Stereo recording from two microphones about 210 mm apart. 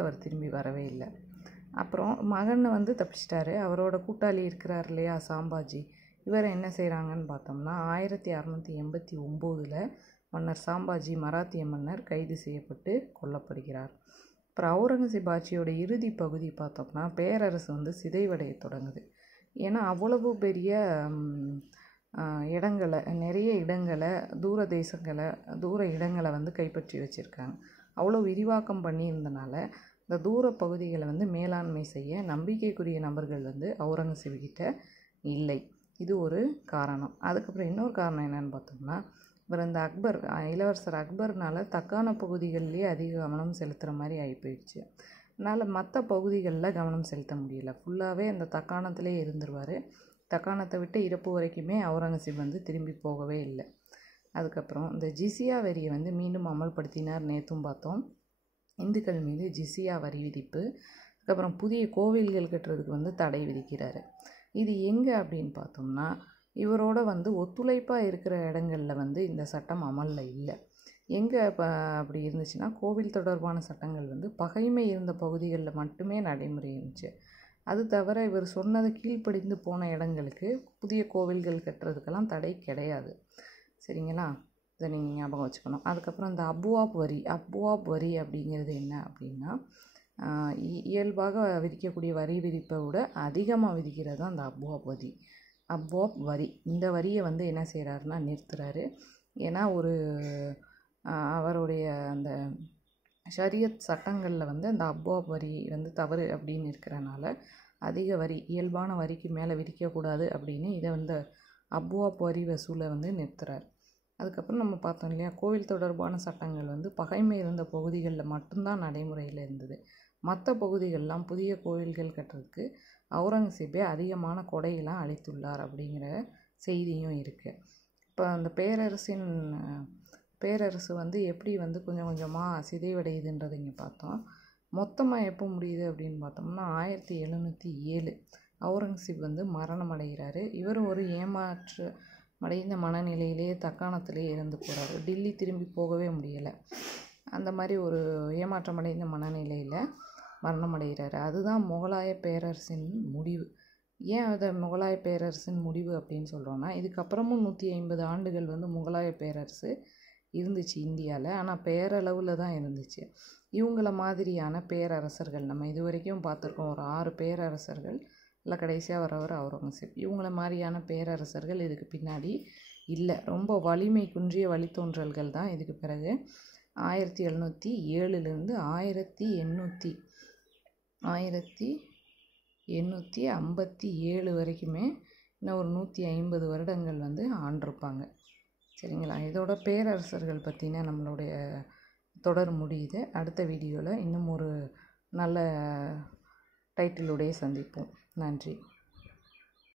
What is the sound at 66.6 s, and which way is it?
Speech, 15° right (ahead or behind).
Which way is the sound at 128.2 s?
15° right (ahead or behind).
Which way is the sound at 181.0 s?
20° right (ahead or behind).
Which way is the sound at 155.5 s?
20° right (ahead or behind).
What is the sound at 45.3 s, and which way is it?
Speech, 15° right (ahead or behind).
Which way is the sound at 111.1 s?
15° right (ahead or behind).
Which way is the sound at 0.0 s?
15° right (ahead or behind).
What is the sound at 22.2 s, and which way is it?
Speech, 15° right (ahead or behind).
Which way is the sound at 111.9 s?
15° right (ahead or behind).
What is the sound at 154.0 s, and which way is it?
Speech, 20° right (ahead or behind).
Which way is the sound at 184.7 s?
20° right (ahead or behind).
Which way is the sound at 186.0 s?
20° right (ahead or behind).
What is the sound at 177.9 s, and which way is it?
A woman's voice, 20° right (ahead or behind).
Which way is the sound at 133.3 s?
15° right (ahead or behind).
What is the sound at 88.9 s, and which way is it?
Speech, 15° right (ahead or behind).